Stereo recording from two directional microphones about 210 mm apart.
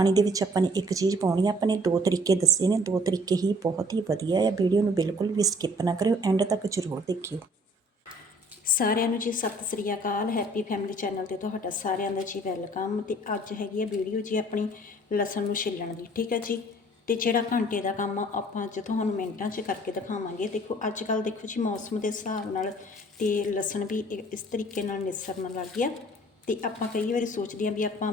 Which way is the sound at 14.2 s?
40° left (ahead or behind).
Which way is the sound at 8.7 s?
45° left (ahead or behind).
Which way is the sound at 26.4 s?
40° left (ahead or behind).